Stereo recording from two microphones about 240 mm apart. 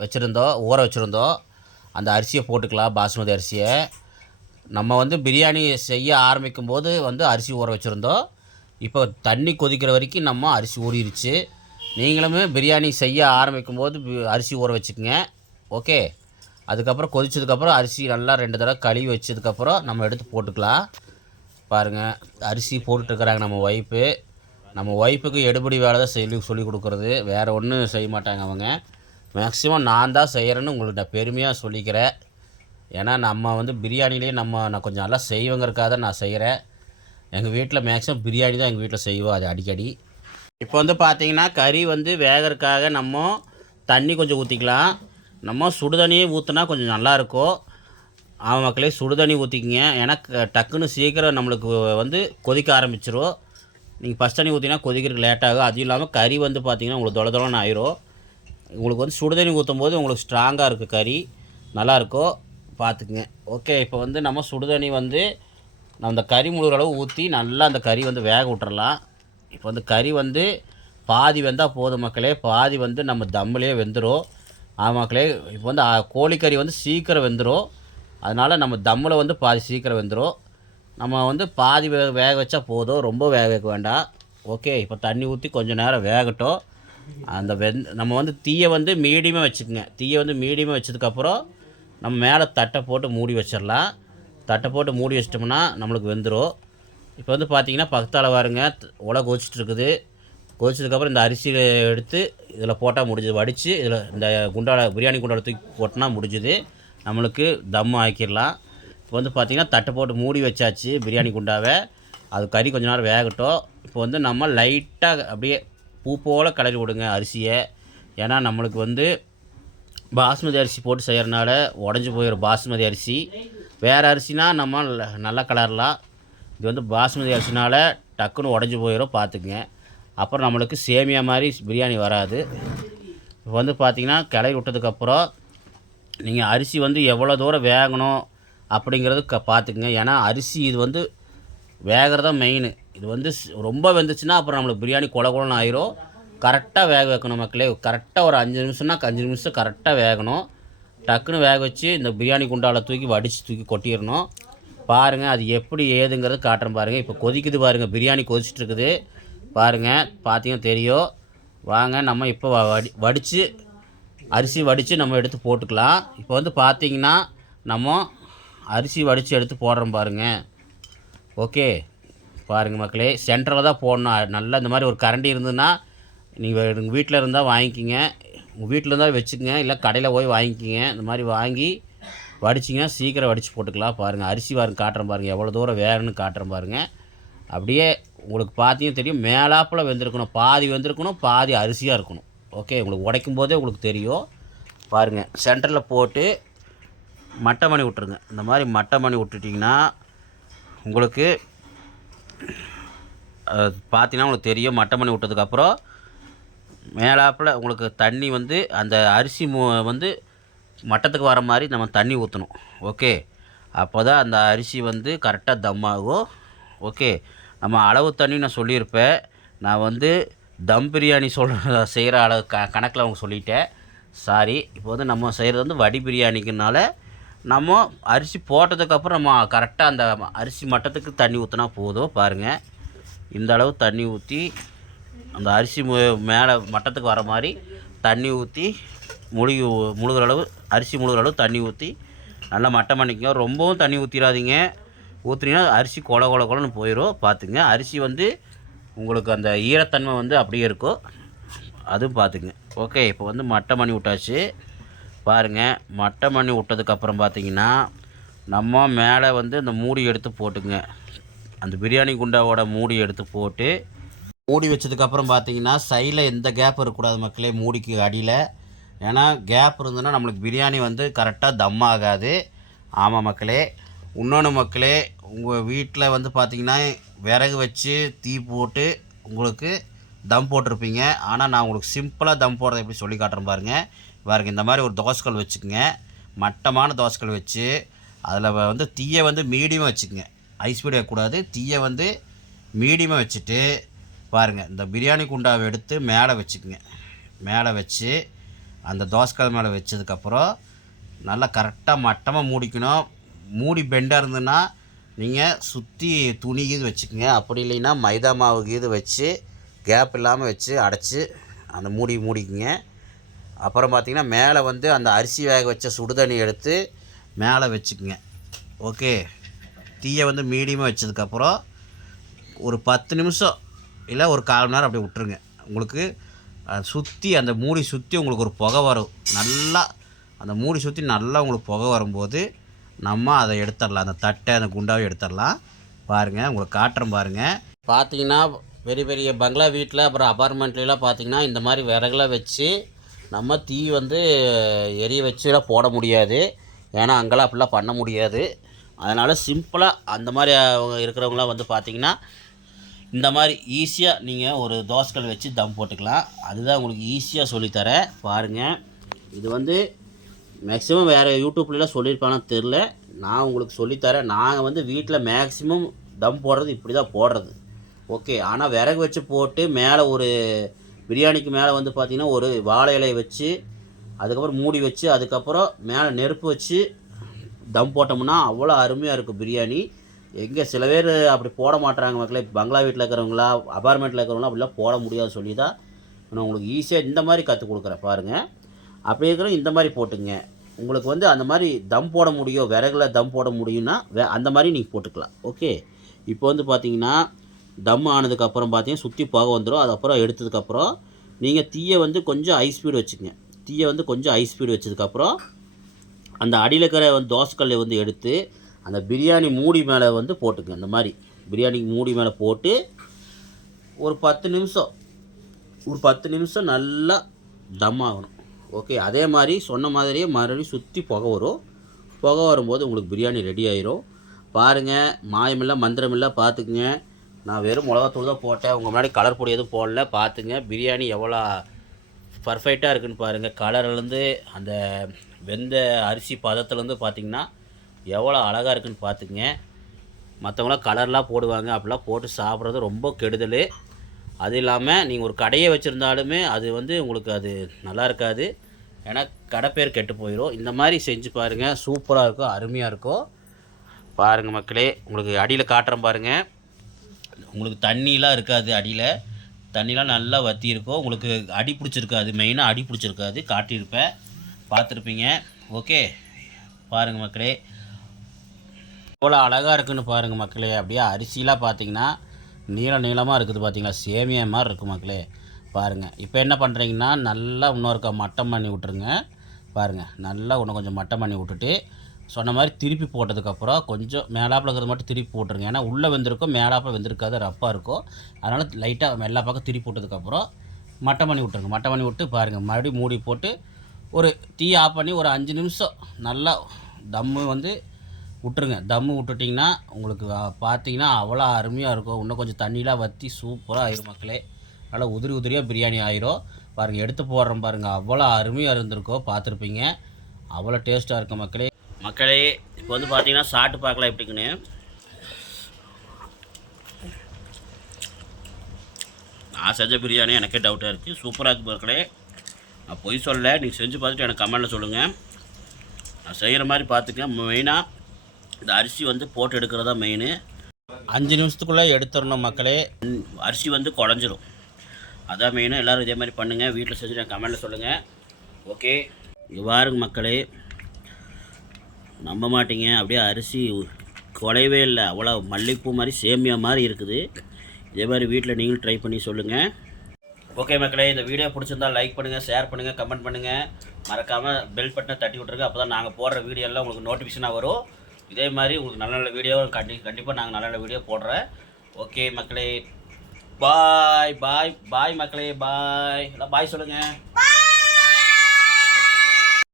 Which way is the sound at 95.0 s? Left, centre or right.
Centre.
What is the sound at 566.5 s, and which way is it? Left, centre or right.
A man's voice, centre.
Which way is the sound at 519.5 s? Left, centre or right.
Centre.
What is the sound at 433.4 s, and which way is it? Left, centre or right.
Speech, right.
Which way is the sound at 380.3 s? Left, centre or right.
Centre.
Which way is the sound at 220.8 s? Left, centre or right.
Right.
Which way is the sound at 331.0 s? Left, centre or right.
Centre.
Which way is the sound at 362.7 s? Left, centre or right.
Centre.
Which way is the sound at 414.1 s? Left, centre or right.
Centre.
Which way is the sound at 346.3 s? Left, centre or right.
Centre.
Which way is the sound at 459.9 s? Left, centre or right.
Right.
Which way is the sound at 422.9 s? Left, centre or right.
Left.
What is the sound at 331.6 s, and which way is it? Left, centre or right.
Speech, centre.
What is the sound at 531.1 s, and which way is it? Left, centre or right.
A man's voice, right.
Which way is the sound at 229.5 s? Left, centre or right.
Centre.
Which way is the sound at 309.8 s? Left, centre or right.
Right.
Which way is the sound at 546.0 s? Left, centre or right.
Centre.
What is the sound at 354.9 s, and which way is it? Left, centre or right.
Speech, centre.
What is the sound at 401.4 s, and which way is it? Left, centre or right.
Speech, right.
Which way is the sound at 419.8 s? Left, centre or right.
Right.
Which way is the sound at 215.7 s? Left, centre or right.
Right.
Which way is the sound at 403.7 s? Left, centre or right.
Centre.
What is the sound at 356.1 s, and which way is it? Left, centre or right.
Speech, centre.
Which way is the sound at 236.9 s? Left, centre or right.
Right.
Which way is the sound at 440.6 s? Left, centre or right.
Centre.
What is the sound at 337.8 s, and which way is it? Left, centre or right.
Speech, right.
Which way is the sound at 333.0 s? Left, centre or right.
Right.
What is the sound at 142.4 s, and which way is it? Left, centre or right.
Speech, centre.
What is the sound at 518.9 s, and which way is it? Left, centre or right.
Biting, centre.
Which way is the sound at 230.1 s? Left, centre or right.
Right.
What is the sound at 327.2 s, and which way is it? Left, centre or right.
Speech, centre.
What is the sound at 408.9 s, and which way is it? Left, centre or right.
Speech, centre.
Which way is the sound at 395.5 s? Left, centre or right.
Right.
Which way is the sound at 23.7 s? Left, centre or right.
Centre.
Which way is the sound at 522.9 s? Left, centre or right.
Centre.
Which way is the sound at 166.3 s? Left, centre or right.
Centre.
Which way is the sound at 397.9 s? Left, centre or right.
Right.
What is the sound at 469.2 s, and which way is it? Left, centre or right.
Speech, centre.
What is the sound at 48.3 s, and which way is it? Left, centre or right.
Speech, centre.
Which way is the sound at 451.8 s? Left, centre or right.
Centre.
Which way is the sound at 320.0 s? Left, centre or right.
Centre.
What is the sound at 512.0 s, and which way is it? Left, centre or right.
Speech, centre.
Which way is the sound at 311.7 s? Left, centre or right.
Right.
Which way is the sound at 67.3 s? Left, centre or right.
Centre.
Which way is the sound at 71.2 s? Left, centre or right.
Centre.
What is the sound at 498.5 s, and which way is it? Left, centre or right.
Speech, right.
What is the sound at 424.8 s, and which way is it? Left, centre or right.
Speech, left.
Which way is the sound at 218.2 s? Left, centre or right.
Right.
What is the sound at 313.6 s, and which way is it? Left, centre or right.
Speech, right.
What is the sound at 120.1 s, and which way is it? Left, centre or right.
Speech, centre.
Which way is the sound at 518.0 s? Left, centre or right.
Centre.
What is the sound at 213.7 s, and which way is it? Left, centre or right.
Speech, right.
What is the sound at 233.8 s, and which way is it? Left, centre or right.
Speech, right.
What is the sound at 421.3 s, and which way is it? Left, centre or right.
Speech, left.